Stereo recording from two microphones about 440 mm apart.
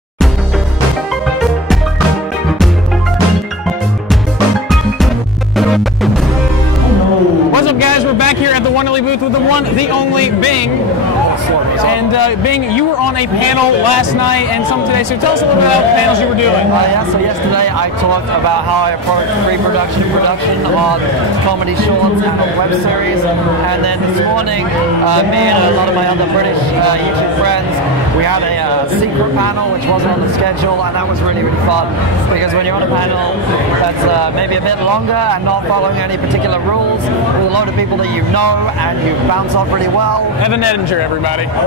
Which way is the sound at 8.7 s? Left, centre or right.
Left.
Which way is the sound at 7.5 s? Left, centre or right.
Left.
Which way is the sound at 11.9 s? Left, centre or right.
Left.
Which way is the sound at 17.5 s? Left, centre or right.
Right.